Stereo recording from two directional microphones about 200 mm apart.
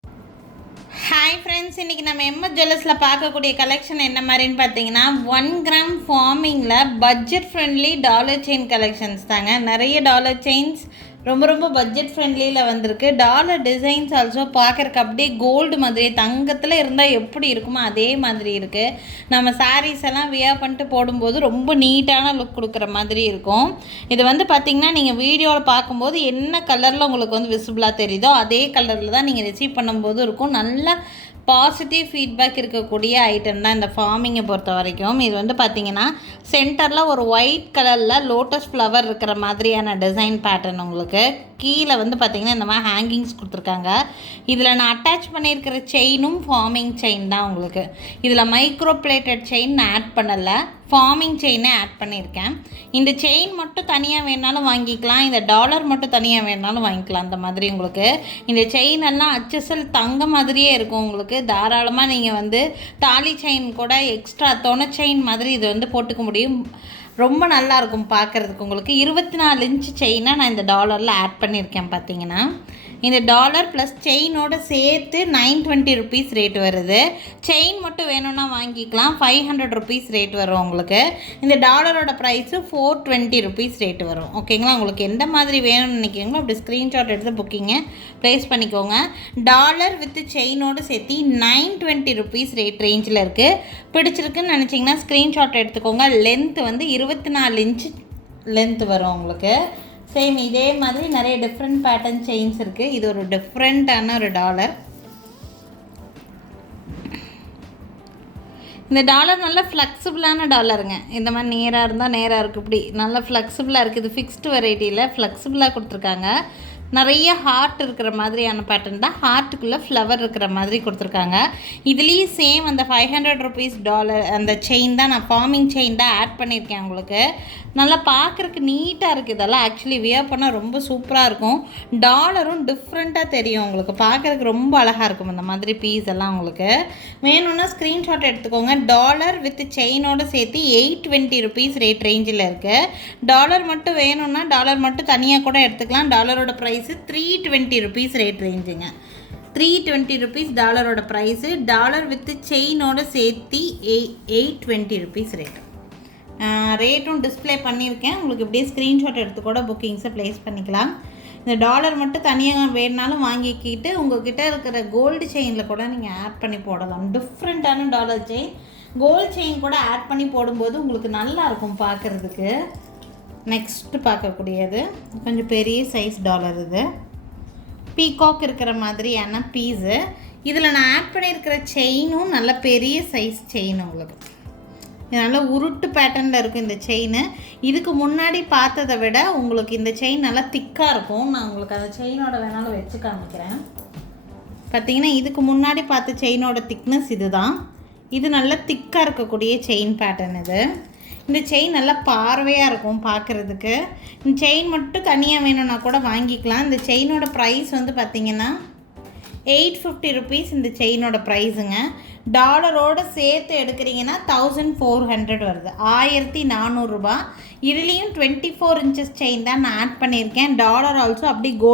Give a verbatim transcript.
Hi friends, இன்றைக்கி நம்ம MS ஜுவல்லர்ஸில் பார்க்கக்கூடிய கலெக்ஷன் என்ன மாதிரின்னு பார்த்தீங்கன்னா one gram ஃபார்மிங்கில் budget friendly dollar chain collections தாங்க. நிறைய டாலர் செயின்ஸ் ரொம்ப ரொம்ப பட்ஜெட் ஃப்ரெண்ட்லியில் வந்திருக்கு. டாலர் டிசைன்ஸ் ஆல்சோ பார்க்குறக்கு அப்படியே கோல்டு மாதிரி தங்கத்தில் இருந்தால் எப்படி இருக்குமோ அதே மாதிரி இருக்குது. நம்ம சாரீஸ் எல்லாம் வியர் பண்ணிட்டு போடும்போது ரொம்ப நீட்டான லுக் கொடுக்குற மாதிரி இருக்கும். இது வந்து பார்த்திங்கன்னா நீங்கள் வீடியோவில் பார்க்கும்போது என்ன கலரில் உங்களுக்கு வந்து விசிபிளாக தெரியுதோ அதே கலரில் தான் நீங்கள் ரிசீவ் பண்ணும்போது இருக்கும். நல்லா பாசிட்டிவ் ஃபீட்பேக் இருக்கக்கூடிய ஐட்டம் தான் இந்த ஃபார்மிங்கை பொறுத்த வரைக்கும். இது வந்து பார்த்திங்கன்னா சென்டரில் ஒரு ஒயிட் கலரில் லோட்டஸ் ஃப்ளவர் இருக்கிற மாதிரியான டிசைன் பேட்டர்ன். உங்களுக்கு கீழே வந்து பார்த்திங்கன்னா இந்த மாதிரி ஹேங்கிங்ஸ் கொடுத்துருக்காங்க. இதில் நான் அட்டாச் பண்ணியிருக்கிற செயினும் ஃபார்மிங் செயின் தான். உங்களுக்கு இதில் மைக்ரோ பிளேட்டட் செயின் நான் ஆட் பண்ணலை, ஃபார்மிங் செயினே ஆட் பண்ணியிருக்கேன். இந்த செயின் மட்டும் தனியாக வேணாலும் வாங்கிக்கலாம், இந்த டாலர் மட்டும் தனியாக வேணாலும் வாங்கிக்கலாம். அந்த மாதிரி உங்களுக்கு இந்த செயின் எல்லாம் அச்சசல் தங்க மாதிரியே இருக்கும். உங்களுக்கு தாராளமாக நீங்கள் வந்து தாலி செயின் கூட எக்ஸ்ட்ரா தொணை செயின் மாதிரி இது வந்து போட்டுக்க முடியும். ரொம்ப நல்லாயிருக்கும் பார்க்குறதுக்கு. உங்களுக்கு இருபத்தி நாலு இன்ச்சு செயினாக நான் இந்த டாலரில் ஆட் பண்ணியிருக்கேன். பார்த்தீங்கன்னா இந்த டாலர் ப்ளஸ் செயினோடு சேர்த்து நைன் டுவெண்ட்டி ருபீஸ் ரேட் வருது. செயின் மட்டும் வேணும்னா வாங்கிக்கலாம், ஃபைவ் ஹண்ட்ரட் ருபீஸ் ரேட் வரும். உங்களுக்கு இந்த டாலரோட price four twenty rupees rate வரும். ஓகேங்களா, உங்களுக்கு எந்த மாதிரி வேணும்னு நினைக்கிறீங்களோ அப்படி ஸ்க்ரீன்ஷாட் எடுத்து புக்கிங்கை ப்ளேஸ் பண்ணிக்கோங்க. டாலர் வித் செயினோடு சேர்த்து நைன் டுவெண்ட்டி ருபீஸ் ரேட் ரேஞ்சில் இருக்குது. பிடிச்சிருக்குன்னு நினச்சிங்கன்னா ஸ்க்ரீன்ஷாட் எடுத்துக்கோங்க. லென்த் வந்து இருபத்தி நாலு இன்ச்சு லென்த் வரும். உங்களுக்கு சேம் இதே மாதிரி நிறைய டிஃப்ரெண்ட் பேட்டர்ன் செயின்ஸ் இருக்குது. இது ஒரு டிஃப்ரெண்ட்டான ஒரு டாலர். இந்த டாலர் நல்ல ஃப்ளெக்சிபிளான டாலருங்க. இந்த மாதிரி நேராக இருந்தால் நேராக இருக்குது, இப்படி நல்லா ஃப்ளெக்சிபிளாக இருக்குது. இது ஃபிக்ஸ்டு வெரைட்டியில் ஃப்ளெக்சிபிளாக கொடுத்துருக்காங்க. நிறைய ஹார்ட் இருக்கிற மாதிரியான பேட்டர்ன் தான். ஹார்ட்டுக்குள்ளே ஃப்ளவர் இருக்கிற மாதிரி கொடுத்துருக்காங்க. இதுலேயும் சேம் அந்த ஃபைவ் ஹண்ட்ரட் ருபீஸ் டாலர் அந்த செயின் தான் நான் ஃபார்மிங் செயின் தான் ஆட் பண்ணியிருக்கேன். உங்களுக்கு நல்லா பார்க்குறக்கு நீட்டாக இருக்குது. இதெல்லாம் ஆக்சுவலி வியர் பண்ணால் ரொம்ப சூப்பராக இருக்கும். டாலரும் டிஃப்ரெண்ட்டாக தெரியும். உங்களுக்கு பார்க்குறதுக்கு ரொம்ப அழகாக இருக்கும் இந்த மாதிரி பீஸ் எல்லாம். உங்களுக்கு வேணும்னா ஸ்க்ரீன்ஷாட் எடுத்துக்கோங்க. டாலர் வித் செயினோடு சேர்த்து எயிட் டுவெண்ட்டி ருபீஸ் ரேட் ரேஞ்சில் இருக்குது. டாலர் மட்டும் வேணும்னா டாலர் மட்டும் தனியாக கூட எடுத்துக்கலாம். டாலரோட price three twenty rupees rate ரேஞ்சுங்க. Three twenty rupees டாலரோட price. Dollar with செயினோட சேர்த்து eight eight twenty rupees rate. ரேட்டும் டிஸ்பிளே பண்ணியிருக்கேன். உங்களுக்கு இப்படியே ஸ்க்ரீன்ஷாட் எடுத்து கூட புக்கிங்ஸை ப்ளேஸ் பண்ணிக்கலாம். இந்த டாலர் மட்டும் தனியாக வேணுனாலும் வாங்கிக்கிட்டு உங்கள்கிட்ட இருக்கிற கோல்டு செயினில் கூட நீங்கள் ஆட் பண்ணி போடலாம். டிஃப்ரெண்ட்டான டாலர் செயின், கோல்டு செயின் கூட ஆட் பண்ணி போடும்போது உங்களுக்கு நல்லாயிருக்கும் பார்க்குறதுக்கு. நெக்ஸ்ட்டு பார்க்கக்கூடியது கொஞ்சம் பெரிய சைஸ் டாலர். இது பீகாக் இருக்கிற மாதிரியான பீஸு. இதில் நான் ஆட் பண்ணியிருக்கிற செயினும் நல்ல பெரிய சைஸ் செயின். உங்களுக்கு நல்லா உருட்டு பேட்டர்னில் இருக்கும் இந்த செயின். இதுக்கு முன்னாடி பார்த்ததை விட உங்களுக்கு இந்த செயின் நல்லா திக்காக இருக்கும். நான் உங்களுக்கு அந்த செயினோட வேணாலும் வச்சு காமிக்கிறேன். பார்த்தீங்கன்னா இதுக்கு முன்னாடி பார்த்த செயினோட திக்னஸ் இது தான். இது நல்லா திக்காக இருக்கக்கூடிய செயின் பேட்டர்ன். இது இந்த செயின் நல்லா பார்வையாக இருக்கும் பார்க்குறதுக்கு. இந்த செயின் மட்டும் தனியாக வேணும்னா கூட வாங்கிக்கலாம். இந்த செயினோட ப்ரைஸ் வந்து பார்த்திங்கன்னா எயிட் ஃபிஃப்டி ருபீஸ் இந்த செயினோட ப்ரைஸுங்க. டாலரோடு சேர்த்து எடுக்கிறீங்கன்னா தௌசண்ட் ஃபோர் ஹண்ட்ரட் வருது, ஆயிரத்தி நானூறுரூபா. இதுலேயும் டுவெண்ட்டி ஃபோர் இன்ச்சஸ் செயின் தான் நான் ஆட் பண்ணியிருக்கேன். டாலர் ஆல்சோ அப்படி கோ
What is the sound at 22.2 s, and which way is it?
A woman's voice, 35° left (ahead or behind).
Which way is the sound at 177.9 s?
40° left (ahead or behind).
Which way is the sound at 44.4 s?
35° left (ahead or behind).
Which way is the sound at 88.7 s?
45° left (ahead or behind).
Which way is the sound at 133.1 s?
60° left (ahead or behind).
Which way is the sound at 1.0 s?
50° left (ahead or behind).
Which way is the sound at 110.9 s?
45° left (ahead or behind).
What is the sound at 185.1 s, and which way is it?
A woman's voice, 40° left (ahead or behind).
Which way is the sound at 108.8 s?
45° left (ahead or behind).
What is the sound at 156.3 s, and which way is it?
A woman's voice, 45° left (ahead or behind).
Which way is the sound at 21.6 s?
35° left (ahead or behind).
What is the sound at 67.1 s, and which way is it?
A woman's voice, 50° left (ahead or behind).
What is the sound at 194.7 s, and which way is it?
A woman's voice, 50° left (ahead or behind).